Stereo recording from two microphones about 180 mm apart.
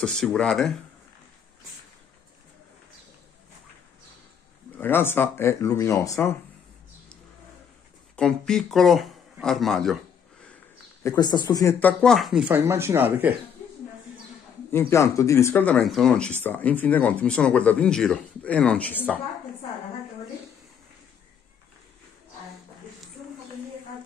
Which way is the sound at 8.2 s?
5° left (ahead or behind).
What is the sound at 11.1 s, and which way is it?
Speech, 20° left (ahead or behind).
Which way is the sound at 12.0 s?
Centre (ahead or behind).